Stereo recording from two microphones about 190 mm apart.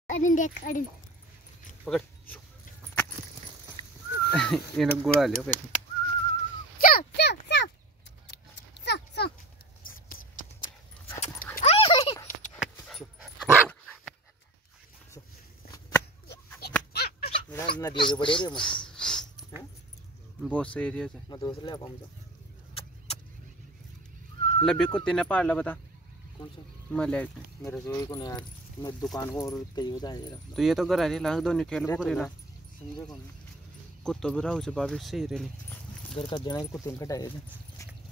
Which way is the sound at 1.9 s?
5° left (ahead or behind).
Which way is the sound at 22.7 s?
30° left (ahead or behind).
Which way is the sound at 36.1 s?
25° left (ahead or behind).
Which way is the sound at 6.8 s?
55° left (ahead or behind).